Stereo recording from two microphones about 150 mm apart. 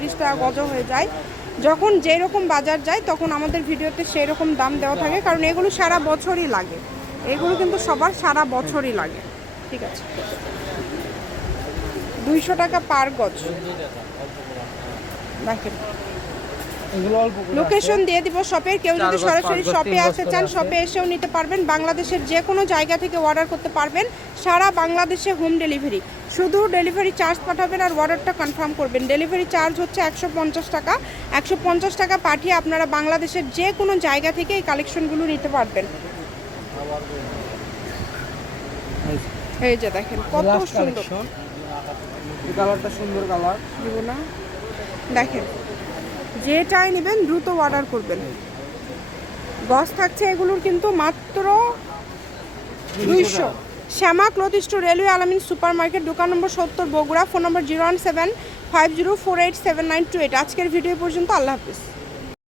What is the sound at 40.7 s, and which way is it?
Speech, 75° left (ahead or behind).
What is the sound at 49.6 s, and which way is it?
Speech, 15° right (ahead or behind).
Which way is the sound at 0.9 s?
10° right (ahead or behind).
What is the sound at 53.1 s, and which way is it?
Speech, 5° right (ahead or behind).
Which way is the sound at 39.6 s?
5° right (ahead or behind).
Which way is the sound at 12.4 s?
10° left (ahead or behind).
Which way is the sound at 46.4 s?
15° right (ahead or behind).